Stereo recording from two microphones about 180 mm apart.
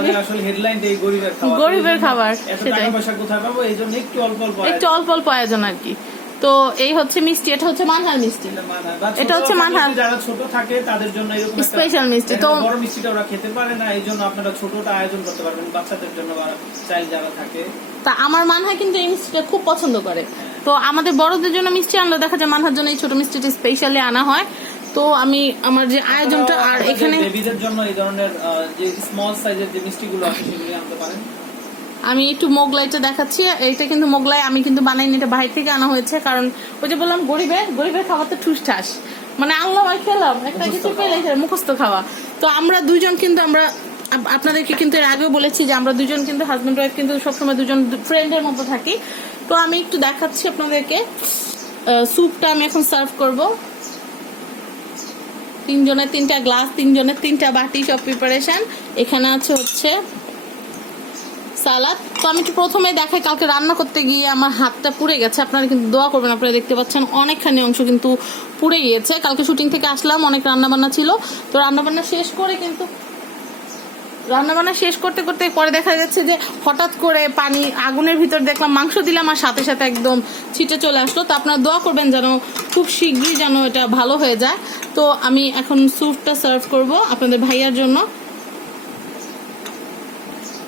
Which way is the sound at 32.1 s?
25° left (ahead or behind).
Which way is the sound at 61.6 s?
30° left (ahead or behind).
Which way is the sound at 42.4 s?
35° right (ahead or behind).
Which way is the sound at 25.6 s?
50° right (ahead or behind).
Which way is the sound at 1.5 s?
10° left (ahead or behind).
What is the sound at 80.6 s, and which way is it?
Speech, 30° left (ahead or behind).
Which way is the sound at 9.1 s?
15° left (ahead or behind).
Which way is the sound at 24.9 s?
20° right (ahead or behind).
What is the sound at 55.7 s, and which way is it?
A woman's voice, 25° left (ahead or behind).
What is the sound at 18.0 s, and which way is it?
A woman's voice, 20° left (ahead or behind).